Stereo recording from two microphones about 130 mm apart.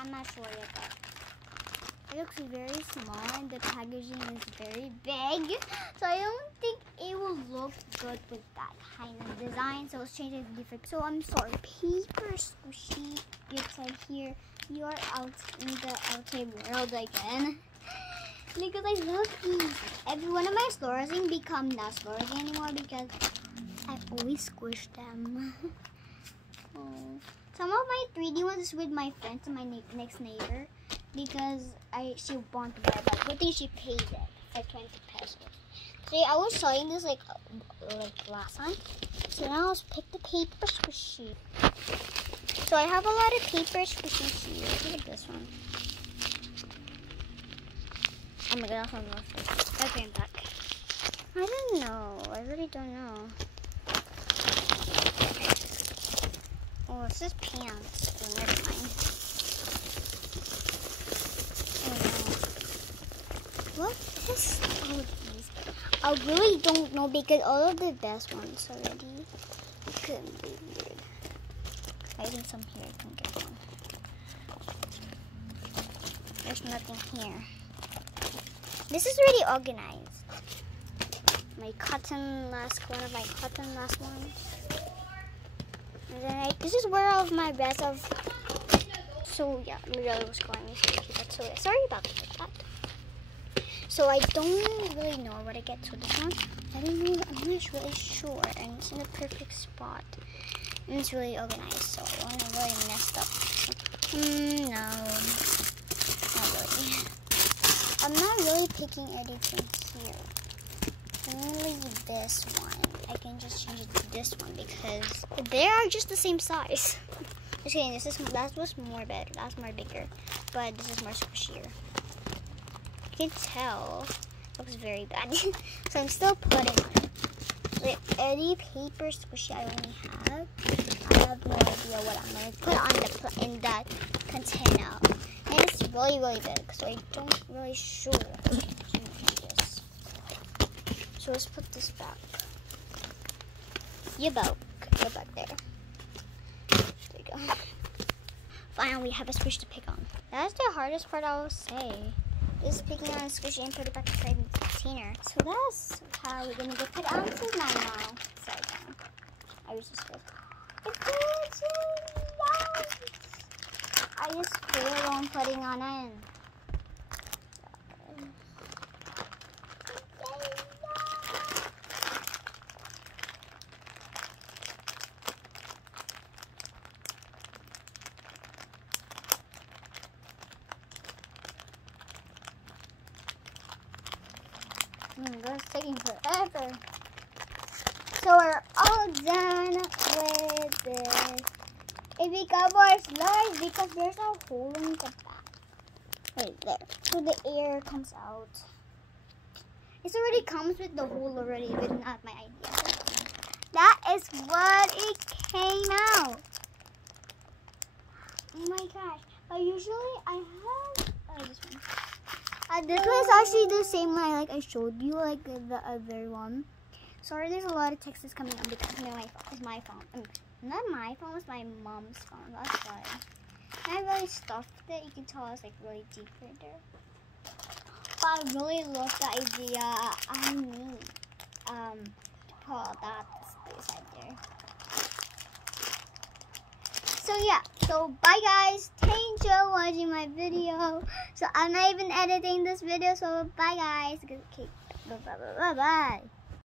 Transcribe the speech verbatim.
I'm not sure yet, but it looks very small and the packaging is very big. So I don't think it will look good with that kind of design. So let's change it to different. So I'm sorry, paper squishy gifts are here. You are out in the outside world again. Because I love these. Every one of my stores didn't become not stores anymore because I always squish them. Oh. Some of my three D ones is with my friends and my ne next neighbor because I she wanted to buy, but good thing she paid it for twenty pesos. So I was showing this like like last time. So now let's pick the paper squishy. So I have a lot of paper squishies here. Look at this one. Oh my god, that's one more. Okay, I'm back. I don't know. I really don't know. Oh, it's just pants. Oh, never mind. Oh, no. What is all of these? I really don't know because all of the best ones already. It couldn't be weird. I think some here. I can get one. There's nothing here. This is already organized. My cotton last one of my cotton last one. And then I, this is where all of my rest of. So yeah, maybe I was going to keep that. So yeah, sorry about that. So I don't really know what I get. So this one, I don't know. I'm not really sure, and it's in the perfect spot, and it's really organized. So I want to really messed up. Mm, no, not really. I'm not really picking anything here. Only this one. I can just change it to this one because they are just the same size. Just kidding. This is that was more better. That's more bigger, but this is more squishier. You can tell it looks very bad. So I'm still putting on. With any paper squishy I only have, I have no idea what I'm gonna put on the pl in that container. And it's really, really big, so I don't really sure. So let's put this back. You about go back there. There you go. Finally, we have a squish to pick on. That's the hardest part, I will say. Is picking on a squish and put it back inside the container. So that's how we're gonna get put onto mine now. Sorry, down. I was just good. It's so nice. I just feel on putting on it. Mm, that's taking forever. So we're all done with this. It becomes more large because there's a hole in the back. Right there. So the air comes out. It already comes with the hole already, but not my idea. That is what it came out. Oh my gosh. But usually I have oh, this one. Uh, this one is actually the same one like I showed you, like the other one. Sorry, there's a lot of texts coming up because my phone is my phone. I mean, not my phone, it's my mom's phone. That's why. And I really stuffed it. You can tell it's like really deep right there. But I really love the idea. I need um oh that's right there. So yeah, so bye guys. Thank you for watching my video. So I'm not even editing this video, so bye guys. Okay, bye bye bye bye.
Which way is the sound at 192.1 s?
15° left (ahead or behind).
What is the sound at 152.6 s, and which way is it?
A child's voice, 25° left (ahead or behind).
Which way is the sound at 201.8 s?
5° left (ahead or behind).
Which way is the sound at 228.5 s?
10° right (ahead or behind).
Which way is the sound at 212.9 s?
5° left (ahead or behind).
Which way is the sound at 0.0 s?
5° left (ahead or behind).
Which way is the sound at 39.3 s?
20° left (ahead or behind).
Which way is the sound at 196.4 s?
30° left (ahead or behind).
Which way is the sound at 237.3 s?
Centre (ahead or behind).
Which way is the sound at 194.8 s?
15° left (ahead or behind).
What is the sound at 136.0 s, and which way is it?
A child's voice, 25° left (ahead or behind).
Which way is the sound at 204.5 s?
Centre (ahead or behind).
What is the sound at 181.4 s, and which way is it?
Crumpling, centre (ahead or behind).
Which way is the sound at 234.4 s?
10° left (ahead or behind).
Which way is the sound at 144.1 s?
5° left (ahead or behind).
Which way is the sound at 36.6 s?
30° left (ahead or behind).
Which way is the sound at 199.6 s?
15° left (ahead or behind).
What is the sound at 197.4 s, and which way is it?
Child singing, 25° left (ahead or behind).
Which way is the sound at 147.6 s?
15° left (ahead or behind).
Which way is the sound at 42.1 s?
10° left (ahead or behind).